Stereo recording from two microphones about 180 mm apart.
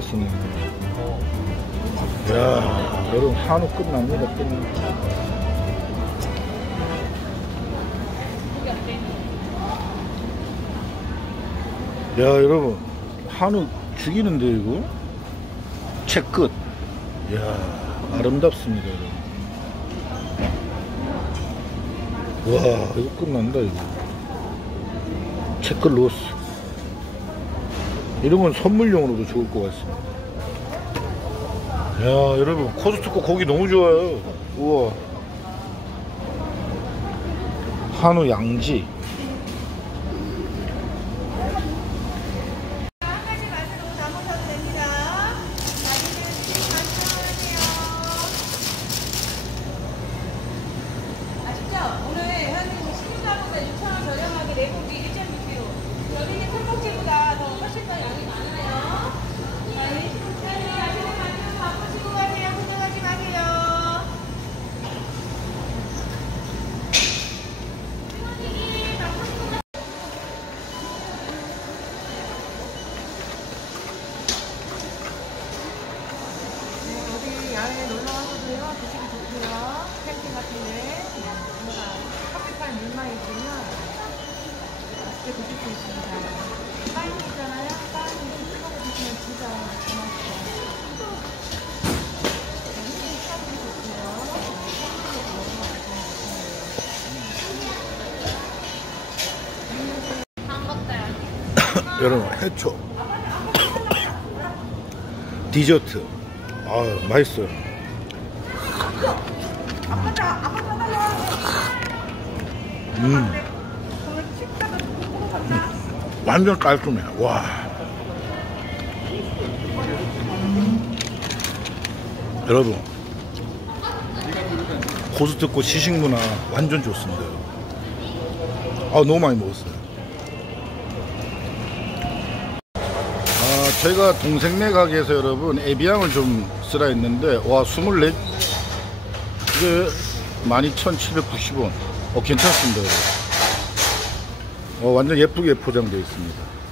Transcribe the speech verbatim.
이야, 여러분 한우 끝납니다. 끝납니다. 야, 여러분 한우 죽이는데 이거 채끝. 이야, 아름답습니다. 여러분. 와, 이거 끝난다. 이거 채끝 로스. 이러면 선물용으로도 좋을 것 같습니다. 야, 여러분 코스트코 고기 너무 좋아요. 우와, 한우 양지. 야외에 놀러와서도요, 드시기 좋고요. 캠핑 같은데 뭔가 커피판 물만 있으면 맛있게 드실 수 있습니다. 빵이 있잖아요. 빵이 이렇게 찍어서 드시면 진짜 맛있어요. 햄이 처음이 좋고요. 햄이 먹어봐도 맛있어요. 여러분, 해초 디저트. 아, 맛있어요. 음. 음. 완전 깔끔해. 와. 여러분, 코스트코 시식문화 완전 좋습니다. 아, 너무 많이 먹었어요. 아, 제가 동생네 가게에서 여러분 에비앙을 좀 쓰라 했는데, 와, 스물네 이게 만 이천 칠백구십 원. 어, 괜찮습니다. 어, 완전 예쁘게 포장되어 있습니다.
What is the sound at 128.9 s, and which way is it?
Speech, centre (ahead or behind).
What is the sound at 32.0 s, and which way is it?
Speech, centre (ahead or behind).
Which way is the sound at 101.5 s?
5° left (ahead or behind).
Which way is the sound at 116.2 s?
Centre (ahead or behind).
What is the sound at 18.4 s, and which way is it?
Speech, centre (ahead or behind).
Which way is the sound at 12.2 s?
5° left (ahead or behind).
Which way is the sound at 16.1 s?
5° left (ahead or behind).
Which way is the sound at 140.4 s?
Centre (ahead or behind).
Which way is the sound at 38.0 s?
Centre (ahead or behind).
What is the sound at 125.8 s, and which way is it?
Speech, centre (ahead or behind).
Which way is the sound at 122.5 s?
5° right (ahead or behind).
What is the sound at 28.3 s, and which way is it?
Speech, 5° left (ahead or behind).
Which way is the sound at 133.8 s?
Centre (ahead or behind).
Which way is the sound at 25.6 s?
Centre (ahead or behind).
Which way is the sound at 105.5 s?
Centre (ahead or behind).